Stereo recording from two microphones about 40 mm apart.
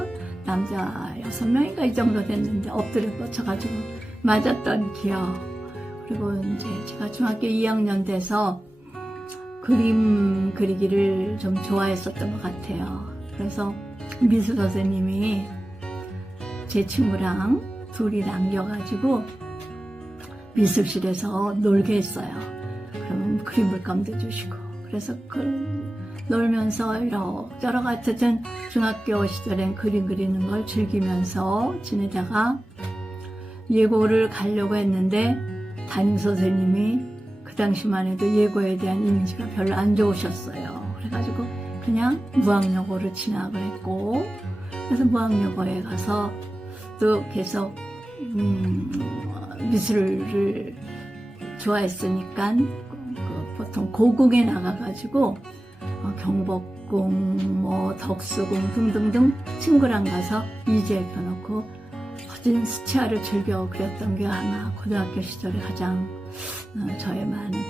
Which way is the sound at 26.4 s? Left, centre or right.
Right.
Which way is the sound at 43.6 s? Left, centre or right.
Centre.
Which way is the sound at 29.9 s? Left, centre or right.
Right.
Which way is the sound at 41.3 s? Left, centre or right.
Centre.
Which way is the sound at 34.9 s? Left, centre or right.
Centre.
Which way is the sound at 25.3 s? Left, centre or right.
Centre.